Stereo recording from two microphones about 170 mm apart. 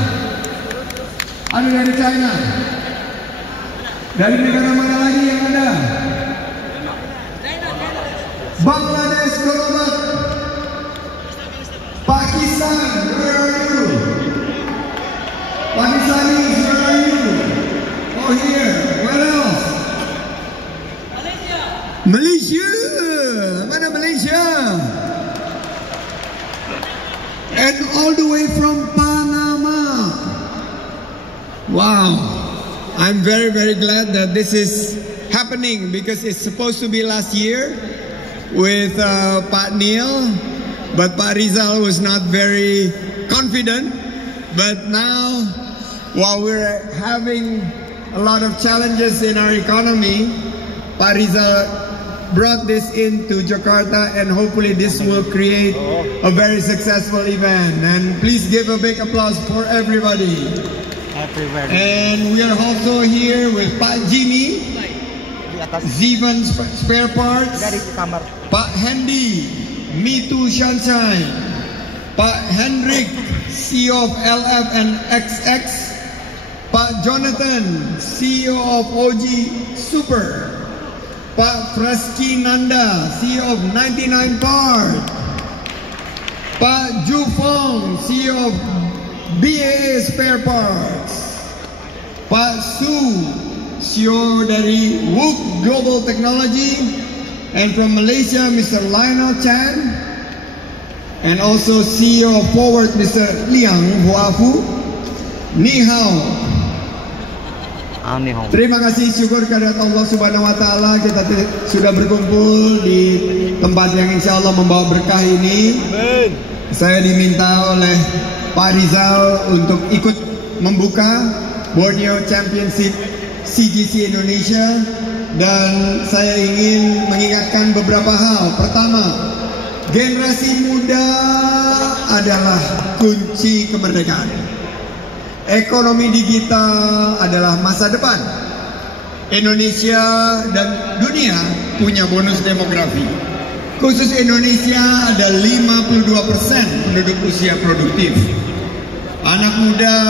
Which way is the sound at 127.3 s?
45° left (ahead or behind).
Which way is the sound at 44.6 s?
90° right.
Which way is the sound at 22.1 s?
90° right.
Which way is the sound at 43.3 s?
90° right.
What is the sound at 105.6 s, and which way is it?
A man's voice, 55° left (ahead or behind).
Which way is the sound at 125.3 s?
45° left (ahead or behind).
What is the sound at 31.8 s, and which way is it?
A man's voice, 90° right.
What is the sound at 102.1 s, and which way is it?
A man's voice, 40° left (ahead or behind).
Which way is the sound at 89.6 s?
40° left (ahead or behind).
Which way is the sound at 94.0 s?
40° left (ahead or behind).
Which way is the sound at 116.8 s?
50° left (ahead or behind).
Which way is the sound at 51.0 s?
70° left (ahead or behind).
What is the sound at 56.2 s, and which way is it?
A man's voice, 65° left (ahead or behind).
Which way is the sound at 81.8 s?
60° left (ahead or behind).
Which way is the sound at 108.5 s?
55° left (ahead or behind).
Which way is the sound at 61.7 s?
40° left (ahead or behind).